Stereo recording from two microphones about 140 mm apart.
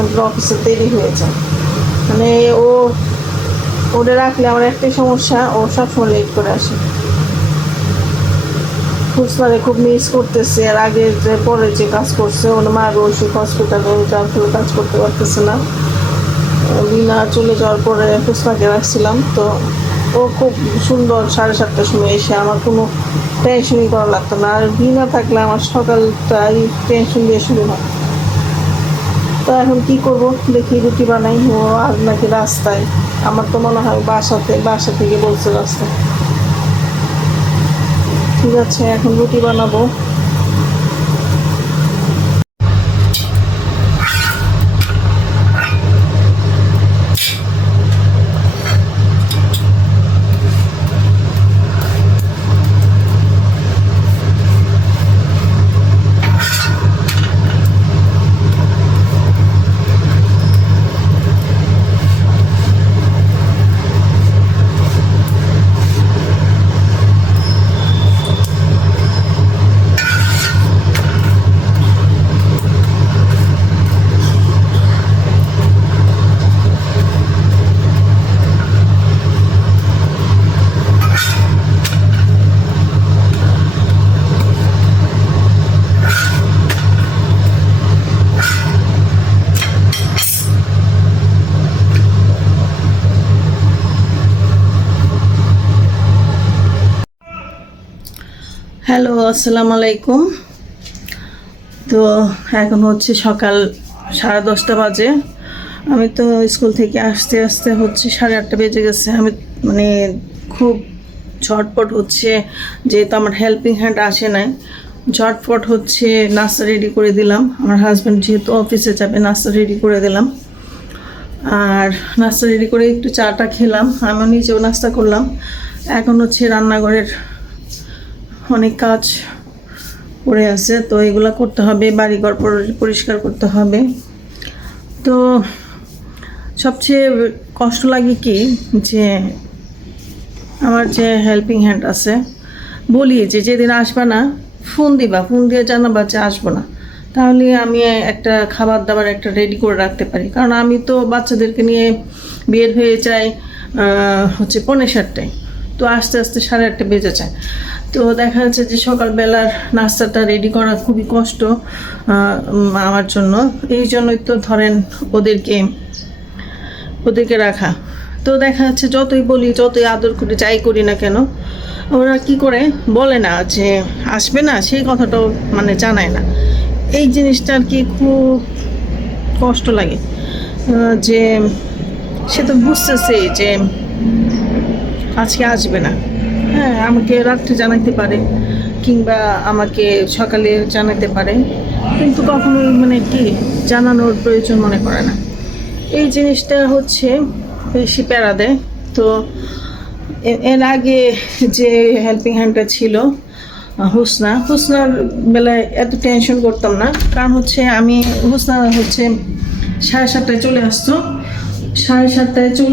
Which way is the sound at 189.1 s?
10° right (ahead or behind).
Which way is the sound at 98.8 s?
Centre (ahead or behind).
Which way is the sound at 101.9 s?
15° right (ahead or behind).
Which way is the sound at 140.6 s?
15° right (ahead or behind).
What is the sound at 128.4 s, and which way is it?
Speech, 15° right (ahead or behind).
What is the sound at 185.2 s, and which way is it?
Speech, centre (ahead or behind).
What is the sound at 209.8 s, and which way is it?
Speech, 10° left (ahead or behind).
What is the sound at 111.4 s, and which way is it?
Speech, 15° right (ahead or behind).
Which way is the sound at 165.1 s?
Centre (ahead or behind).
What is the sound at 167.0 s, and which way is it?
Speech, 5° right (ahead or behind).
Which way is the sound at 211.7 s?
15° left (ahead or behind).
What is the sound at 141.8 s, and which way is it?
Speech, 10° right (ahead or behind).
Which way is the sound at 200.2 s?
5° left (ahead or behind).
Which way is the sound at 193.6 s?
10° right (ahead or behind).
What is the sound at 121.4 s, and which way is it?
Speech, 15° right (ahead or behind).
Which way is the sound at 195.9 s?
10° right (ahead or behind).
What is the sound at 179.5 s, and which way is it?
Speech, 5° right (ahead or behind).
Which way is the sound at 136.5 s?
15° right (ahead or behind).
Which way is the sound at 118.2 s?
10° right (ahead or behind).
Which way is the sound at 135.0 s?
15° right (ahead or behind).